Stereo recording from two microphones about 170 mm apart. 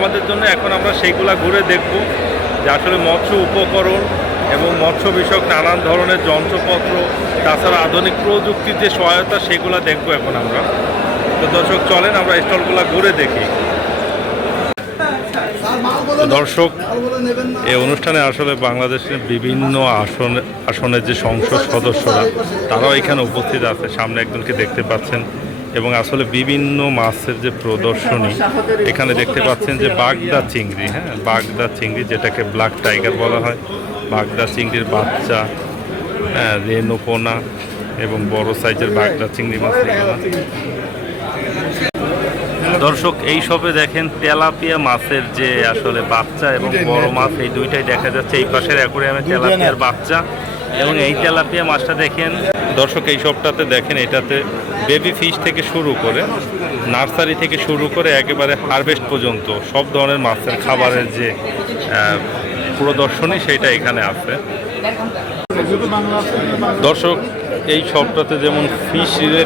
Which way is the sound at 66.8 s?
Centre (ahead or behind).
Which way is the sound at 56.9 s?
5° right (ahead or behind).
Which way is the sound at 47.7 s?
Centre (ahead or behind).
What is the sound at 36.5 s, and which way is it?
Speech, centre (ahead or behind).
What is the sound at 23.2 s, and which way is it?
Speech, centre (ahead or behind).